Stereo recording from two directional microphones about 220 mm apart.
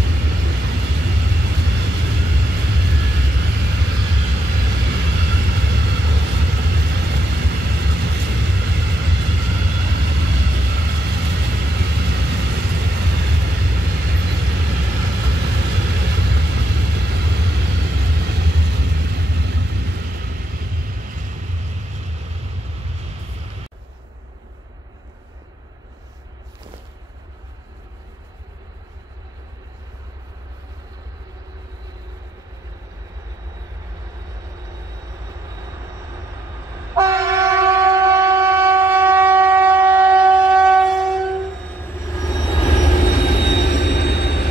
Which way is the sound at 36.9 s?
15° right (ahead or behind).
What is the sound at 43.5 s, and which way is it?
Train, 50° left (ahead or behind).